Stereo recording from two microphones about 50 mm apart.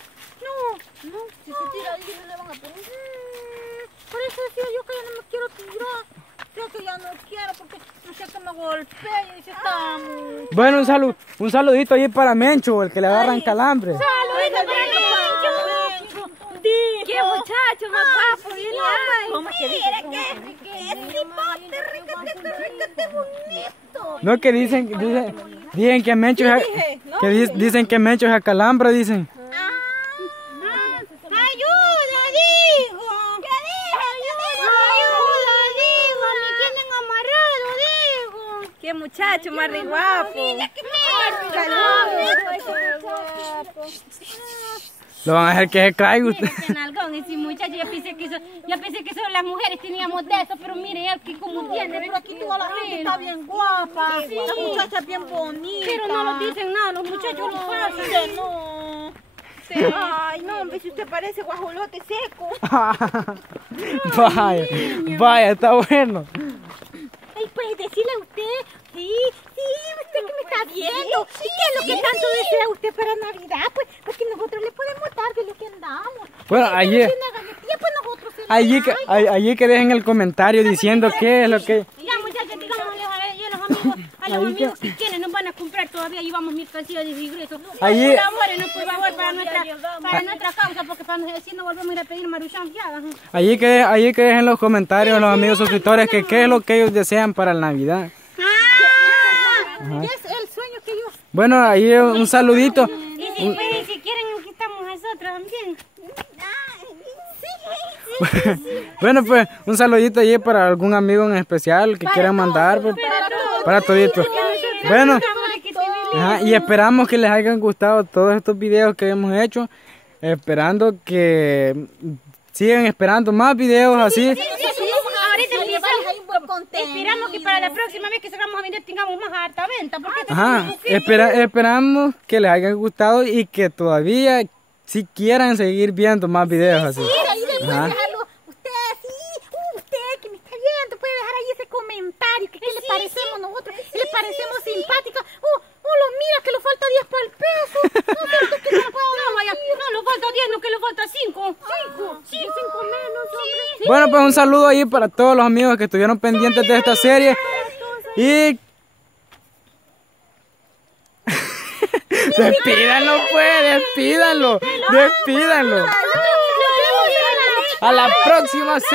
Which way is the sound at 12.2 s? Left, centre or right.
Left.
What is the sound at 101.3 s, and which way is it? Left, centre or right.
Speech, right.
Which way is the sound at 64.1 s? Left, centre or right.
Centre.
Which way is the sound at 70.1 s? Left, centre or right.
Left.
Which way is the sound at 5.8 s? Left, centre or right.
Right.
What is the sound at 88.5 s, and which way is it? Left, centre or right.
Speech, left.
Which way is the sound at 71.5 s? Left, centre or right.
Centre.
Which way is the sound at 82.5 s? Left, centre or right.
Left.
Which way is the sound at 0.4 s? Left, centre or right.
Right.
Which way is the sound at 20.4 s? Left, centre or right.
Right.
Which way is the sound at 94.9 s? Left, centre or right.
Centre.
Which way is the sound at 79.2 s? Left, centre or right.
Left.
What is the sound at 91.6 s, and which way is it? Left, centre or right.
Speech, left.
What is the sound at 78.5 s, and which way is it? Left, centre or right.
Speech, centre.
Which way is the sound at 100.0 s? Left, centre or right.
Right.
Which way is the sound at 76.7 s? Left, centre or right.
Right.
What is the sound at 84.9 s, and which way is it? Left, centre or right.
Speech, centre.